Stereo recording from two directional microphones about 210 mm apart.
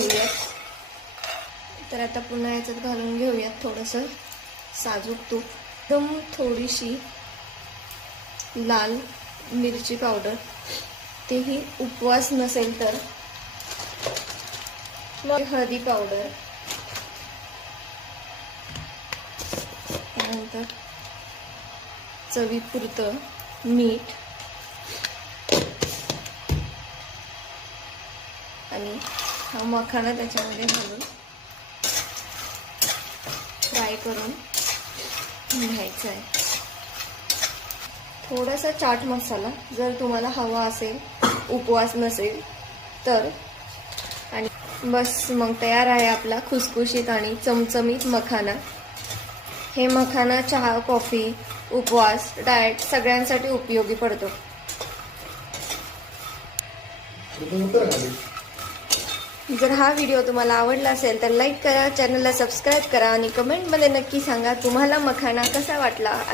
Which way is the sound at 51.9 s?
10° right (ahead or behind).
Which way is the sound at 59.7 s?
15° left (ahead or behind).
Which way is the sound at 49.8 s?
15° right (ahead or behind).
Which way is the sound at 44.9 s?
15° right (ahead or behind).